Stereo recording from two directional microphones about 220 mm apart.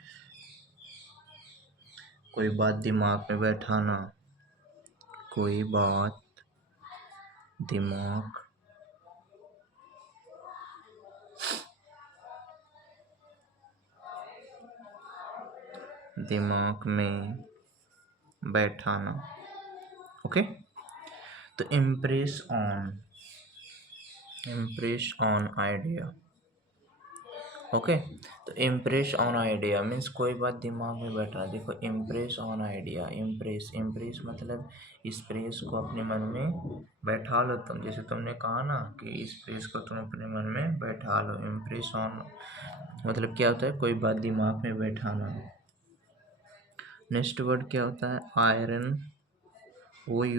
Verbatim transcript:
कोई बात दिमाग में बैठाना, कोई बात दिमाग दिमाग में बैठाना। ओके, तो impress on impress on idea. Okay, तो इम्प्रेस ऑन आइडिया मीन्स कोई बात दिमाग में बैठा। देखो impress on idea, impress impress मतलब इस प्रेस को अपने मन में बैठा लो तुम। जैसे तुमने कहा ना कि इस प्रेस को तुम अपने मन में बैठा लो। इम्प्रेस ऑन मतलब क्या होता है? कोई बात दिमाग में बैठाना। नेक्स्ट वर्ड क्या होता है? आयरन, ओ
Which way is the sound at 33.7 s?
50° right (ahead or behind).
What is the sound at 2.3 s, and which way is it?
Speech, 65° right (ahead or behind).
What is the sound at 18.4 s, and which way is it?
Speech, 65° right (ahead or behind).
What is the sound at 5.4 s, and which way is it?
Speech, 65° right (ahead or behind).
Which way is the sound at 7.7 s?
60° right (ahead or behind).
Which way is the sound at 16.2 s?
70° right (ahead or behind).